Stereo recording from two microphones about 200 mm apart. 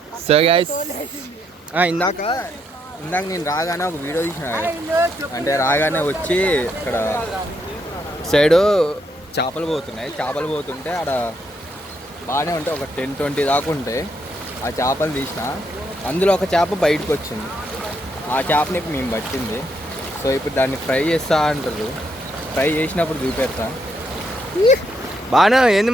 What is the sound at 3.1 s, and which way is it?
Speech, 10° left (ahead or behind).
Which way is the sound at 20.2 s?
10° left (ahead or behind).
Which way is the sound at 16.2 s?
5° left (ahead or behind).